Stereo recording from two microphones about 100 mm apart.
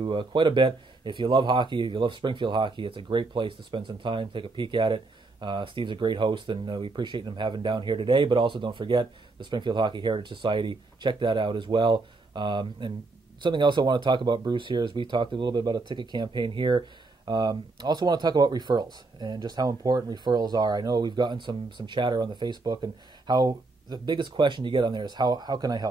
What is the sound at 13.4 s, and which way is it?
Speech, 50° right (ahead or behind).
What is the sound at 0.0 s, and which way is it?
Speech, 55° right (ahead or behind).